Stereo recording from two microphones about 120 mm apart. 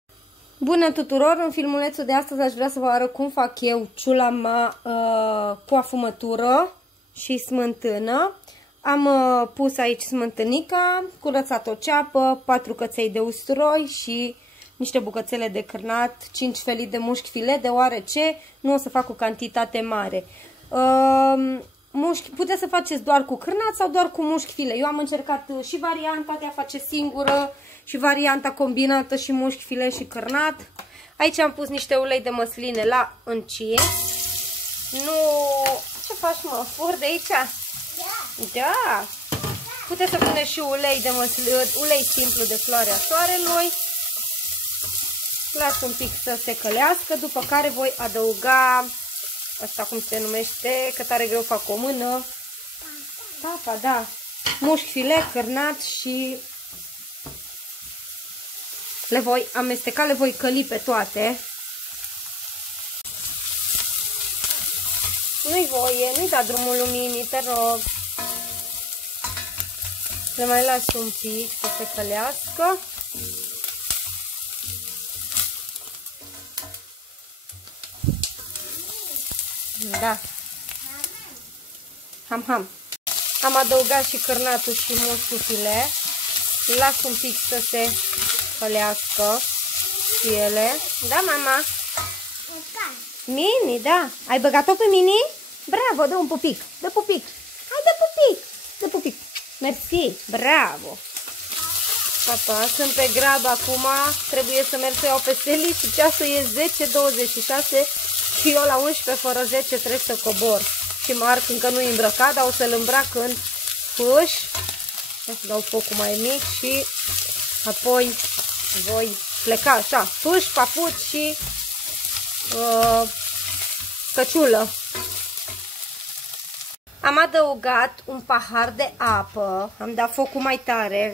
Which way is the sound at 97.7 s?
35° left (ahead or behind).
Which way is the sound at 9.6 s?
10° left (ahead or behind).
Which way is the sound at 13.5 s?
30° left (ahead or behind).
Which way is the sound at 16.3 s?
30° left (ahead or behind).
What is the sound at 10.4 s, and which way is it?
Speech, 35° left (ahead or behind).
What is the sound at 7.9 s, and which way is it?
Speech, 35° left (ahead or behind).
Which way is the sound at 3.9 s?
50° left (ahead or behind).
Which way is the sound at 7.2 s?
15° left (ahead or behind).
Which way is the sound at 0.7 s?
10° left (ahead or behind).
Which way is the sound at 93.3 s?
5° left (ahead or behind).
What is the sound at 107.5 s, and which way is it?
Speech, 10° left (ahead or behind).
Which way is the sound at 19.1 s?
10° left (ahead or behind).